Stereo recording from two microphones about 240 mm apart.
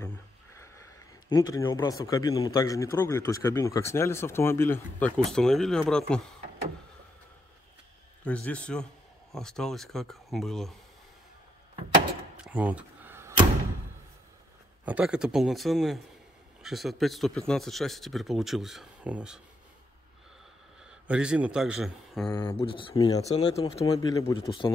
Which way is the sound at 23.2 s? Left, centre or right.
Left.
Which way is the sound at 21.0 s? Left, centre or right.
Centre.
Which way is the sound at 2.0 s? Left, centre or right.
Centre.